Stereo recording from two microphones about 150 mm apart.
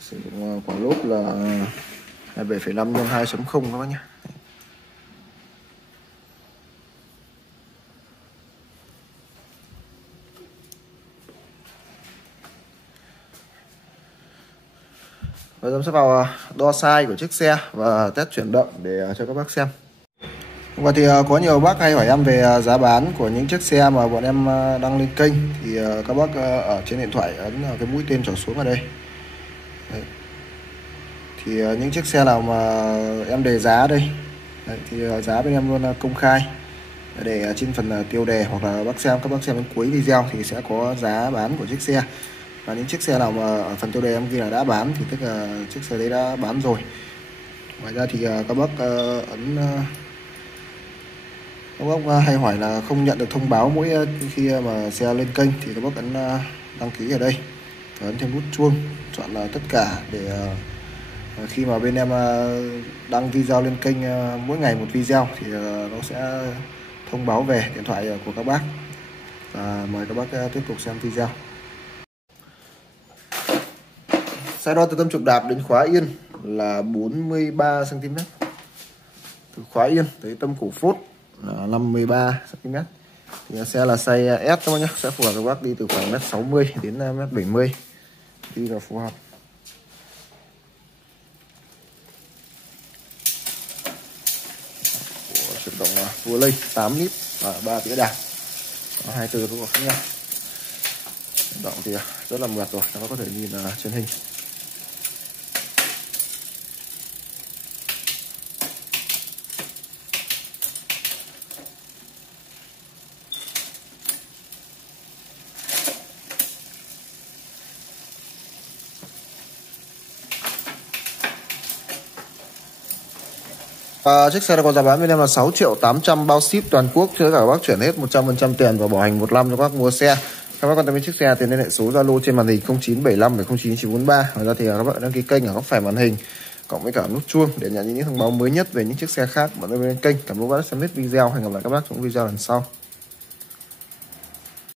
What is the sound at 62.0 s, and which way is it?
Speech, centre (ahead or behind).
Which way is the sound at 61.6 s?
5° right (ahead or behind).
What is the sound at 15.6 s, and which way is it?
Speech, 10° right (ahead or behind).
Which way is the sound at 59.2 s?
15° left (ahead or behind).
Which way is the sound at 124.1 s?
Centre (ahead or behind).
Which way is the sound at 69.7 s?
5° right (ahead or behind).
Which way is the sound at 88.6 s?
20° right (ahead or behind).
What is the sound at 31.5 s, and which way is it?
Speech, 5° right (ahead or behind).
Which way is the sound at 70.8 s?
15° left (ahead or behind).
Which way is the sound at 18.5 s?
30° right (ahead or behind).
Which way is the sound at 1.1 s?
35° right (ahead or behind).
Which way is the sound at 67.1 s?
5° right (ahead or behind).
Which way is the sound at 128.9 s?
15° right (ahead or behind).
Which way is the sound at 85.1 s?
20° right (ahead or behind).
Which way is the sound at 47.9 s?
5° right (ahead or behind).